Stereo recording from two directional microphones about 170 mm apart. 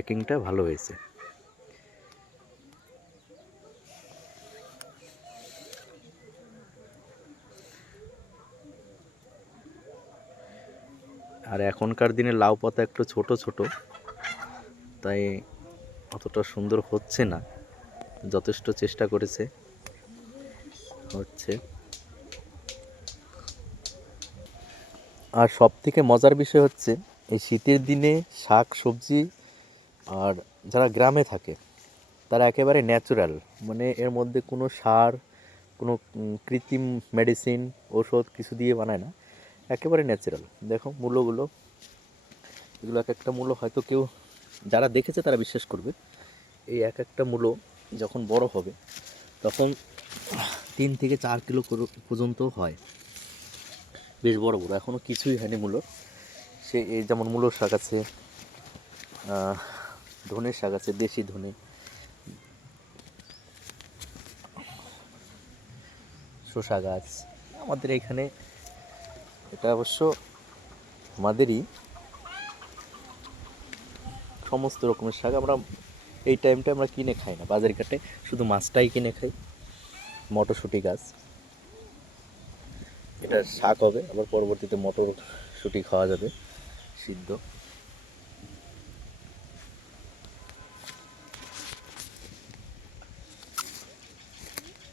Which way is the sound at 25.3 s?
20° right (ahead or behind).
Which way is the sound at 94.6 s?
60° left (ahead or behind).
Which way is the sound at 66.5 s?
20° right (ahead or behind).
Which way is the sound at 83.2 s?
20° right (ahead or behind).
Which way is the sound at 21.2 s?
10° left (ahead or behind).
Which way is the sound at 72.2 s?
25° right (ahead or behind).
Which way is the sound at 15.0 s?
10° left (ahead or behind).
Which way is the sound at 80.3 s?
30° right (ahead or behind).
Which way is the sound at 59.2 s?
10° right (ahead or behind).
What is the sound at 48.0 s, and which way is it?
Speech, 25° right (ahead or behind).